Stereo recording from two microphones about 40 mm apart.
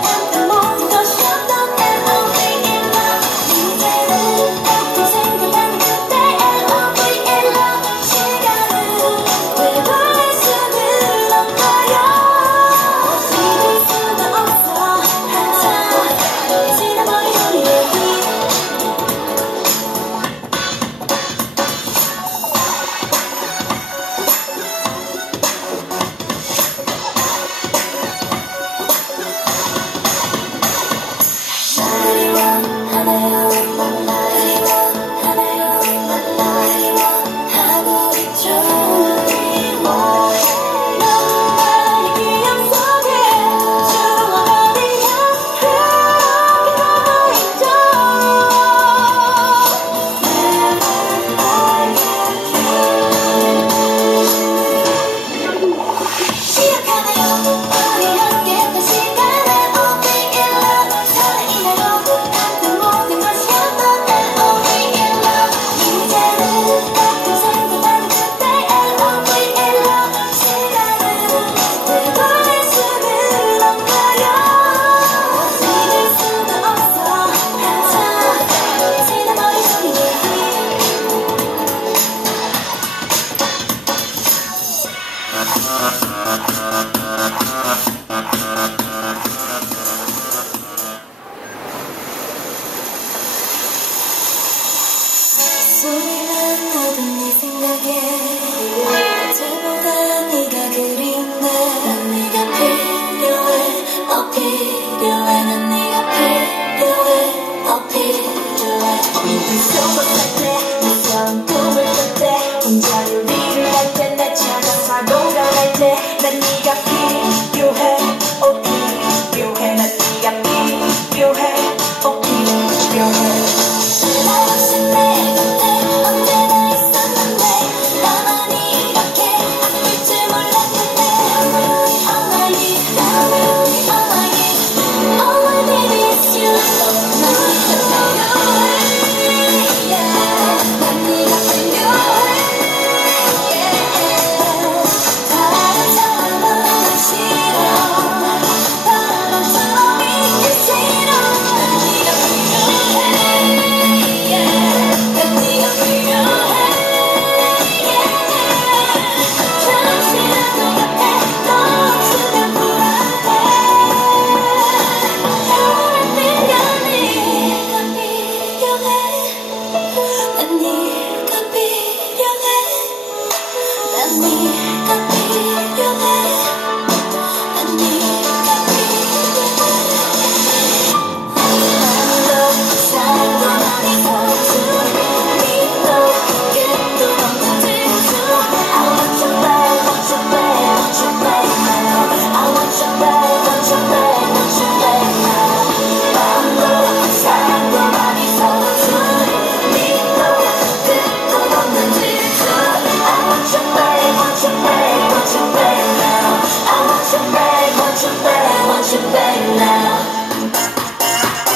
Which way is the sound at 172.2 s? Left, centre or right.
Centre.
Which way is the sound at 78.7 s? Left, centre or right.
Centre.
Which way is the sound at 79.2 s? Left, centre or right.
Centre.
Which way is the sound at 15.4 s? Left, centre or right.
Centre.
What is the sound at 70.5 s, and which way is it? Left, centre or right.
Music, centre.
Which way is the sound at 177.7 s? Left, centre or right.
Centre.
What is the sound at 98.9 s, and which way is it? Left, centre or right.
Music, centre.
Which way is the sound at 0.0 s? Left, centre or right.
Centre.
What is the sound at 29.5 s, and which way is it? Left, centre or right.
Music, centre.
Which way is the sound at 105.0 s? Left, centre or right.
Centre.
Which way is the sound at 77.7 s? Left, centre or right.
Centre.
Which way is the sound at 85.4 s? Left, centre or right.
Centre.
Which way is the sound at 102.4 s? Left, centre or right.
Centre.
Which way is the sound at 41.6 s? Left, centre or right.
Centre.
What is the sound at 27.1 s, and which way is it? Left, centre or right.
Music, centre.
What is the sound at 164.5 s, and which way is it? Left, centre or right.
Music, centre.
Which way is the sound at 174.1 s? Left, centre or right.
Centre.